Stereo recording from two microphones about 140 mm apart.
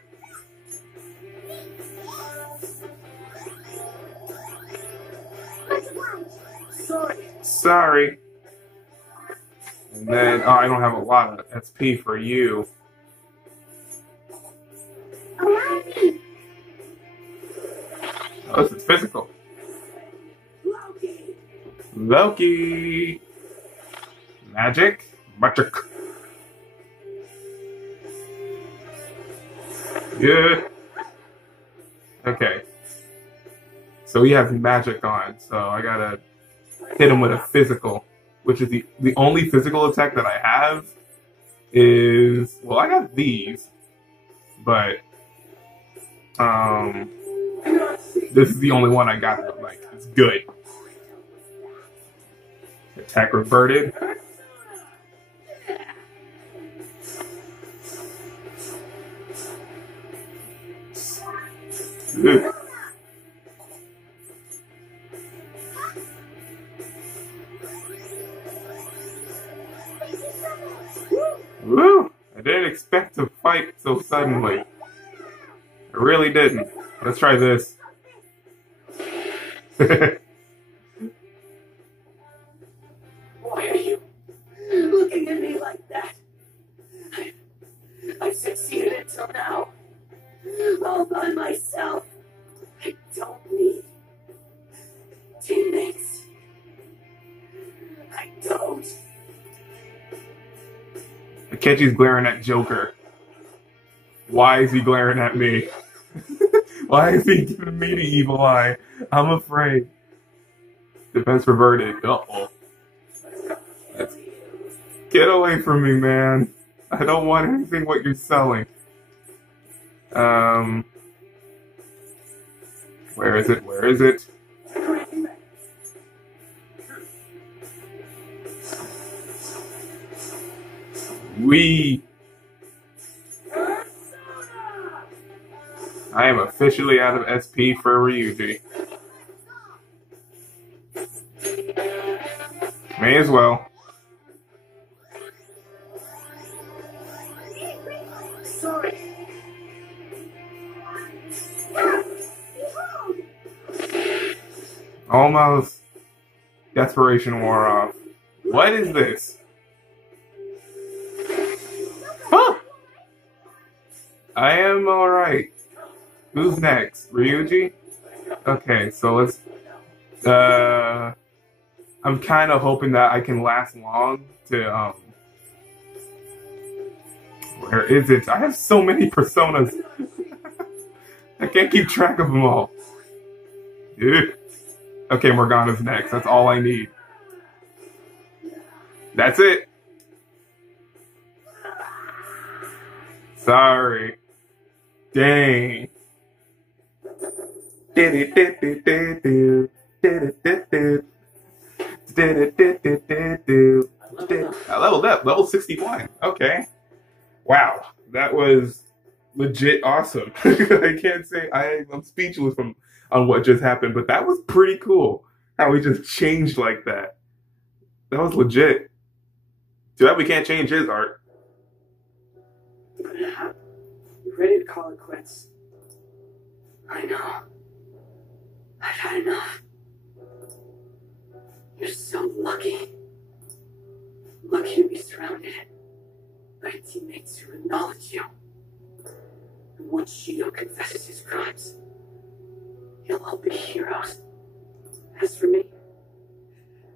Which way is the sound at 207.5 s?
5° left (ahead or behind).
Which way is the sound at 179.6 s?
Centre (ahead or behind).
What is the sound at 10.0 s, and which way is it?
Speech, 10° left (ahead or behind).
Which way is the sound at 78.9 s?
Centre (ahead or behind).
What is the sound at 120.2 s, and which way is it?
Speech, 10° left (ahead or behind).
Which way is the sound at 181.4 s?
10° left (ahead or behind).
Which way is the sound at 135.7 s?
5° left (ahead or behind).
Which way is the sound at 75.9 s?
5° left (ahead or behind).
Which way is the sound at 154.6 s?
5° left (ahead or behind).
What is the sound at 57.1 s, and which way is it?
Music, centre (ahead or behind).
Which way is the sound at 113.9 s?
5° left (ahead or behind).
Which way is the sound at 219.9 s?
Centre (ahead or behind).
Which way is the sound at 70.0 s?
5° left (ahead or behind).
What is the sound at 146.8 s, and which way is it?
Music, centre (ahead or behind).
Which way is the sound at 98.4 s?
Centre (ahead or behind).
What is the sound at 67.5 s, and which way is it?
Music, centre (ahead or behind).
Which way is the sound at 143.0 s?
10° left (ahead or behind).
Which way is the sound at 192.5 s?
Centre (ahead or behind).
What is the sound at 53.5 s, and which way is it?
A man's voice, 10° left (ahead or behind).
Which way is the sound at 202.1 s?
5° left (ahead or behind).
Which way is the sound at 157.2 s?
10° left (ahead or behind).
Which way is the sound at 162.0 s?
5° left (ahead or behind).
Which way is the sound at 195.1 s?
Centre (ahead or behind).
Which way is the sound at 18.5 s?
10° left (ahead or behind).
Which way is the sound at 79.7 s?
5° left (ahead or behind).